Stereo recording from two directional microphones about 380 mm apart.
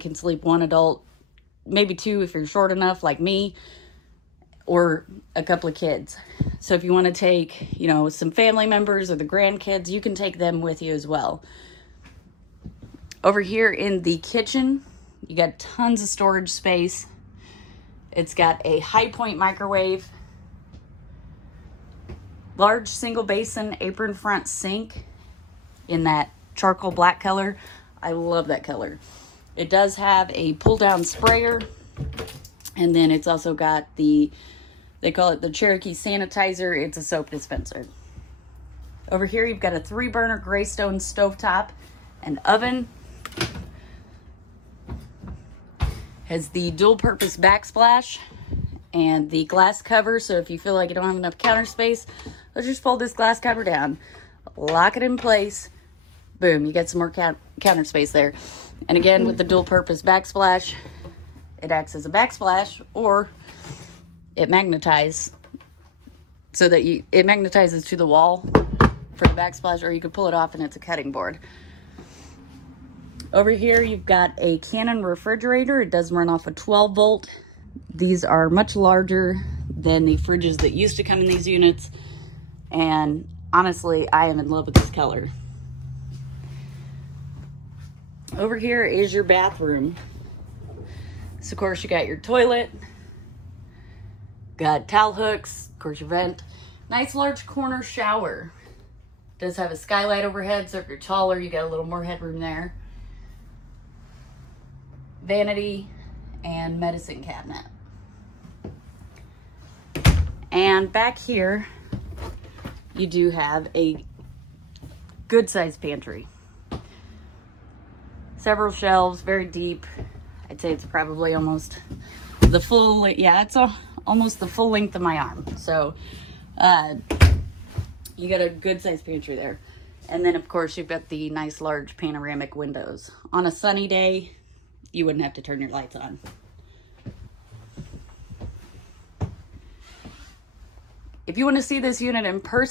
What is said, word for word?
can sleep one adult, maybe two if you're short enough like me, or a couple of kids. So if you want to take, you know, some family members or the grandkids, you can take them with you as well. Over here in the kitchen, you got tons of storage space. It's got a Hi-Point microwave, large single basin apron front sink in that charcoal black color. I love that color. It does have a pull down sprayer, and then it's also got the, they call it the Cherokee sanitizer. It's a soap dispenser. Over here you've got a three burner Greystone stovetop and oven. Has the dual purpose backsplash and the glass cover, so if you feel like you don't have enough counter space, let's just fold this glass cover down, lock it in place, boom, you get some more count counter space there. And again, with the dual purpose backsplash, it acts as a backsplash, or it magnetizes so that you it magnetizes to the wall for the backsplash, or you could pull it off and it's a cutting board. Over here you've got a Canon refrigerator. It does run off a twelve volt. These are much larger than the fridges that used to come in these units, and honestly I am in love with this color. Over here is your bathroom. So of course you got your toilet, got towel hooks, of course your vent, nice large corner shower. Does have a skylight overhead, so if you're taller you got a little more headroom there. Vanity and medicine cabinet. And back here you do have a good sized pantry. Several shelves, very deep. I'd say it's probably almost the full, yeah, it's a, almost the full length of my arm. So uh, you got a good sized pantry there. And then of course you've got the nice large panoramic windows. On a sunny day, you wouldn't have to turn your lights on. If you want to see this unit in person,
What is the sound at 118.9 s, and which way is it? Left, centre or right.
A woman's voice, centre.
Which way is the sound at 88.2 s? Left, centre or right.
Centre.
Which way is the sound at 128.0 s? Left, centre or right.
Centre.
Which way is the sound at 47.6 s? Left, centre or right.
Left.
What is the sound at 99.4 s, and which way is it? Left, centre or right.
A woman's voice, centre.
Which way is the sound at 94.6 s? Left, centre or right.
Centre.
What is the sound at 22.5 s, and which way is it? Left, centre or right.
Speech, centre.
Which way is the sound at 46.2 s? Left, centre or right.
Centre.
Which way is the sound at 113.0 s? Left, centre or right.
Centre.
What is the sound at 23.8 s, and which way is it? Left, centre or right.
Speech, centre.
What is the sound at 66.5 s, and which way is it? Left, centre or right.
Speech, left.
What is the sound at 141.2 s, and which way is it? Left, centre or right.
A woman's voice, centre.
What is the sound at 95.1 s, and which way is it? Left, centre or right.
Speech, centre.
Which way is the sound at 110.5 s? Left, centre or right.
Centre.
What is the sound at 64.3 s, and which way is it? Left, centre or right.
Speech, centre.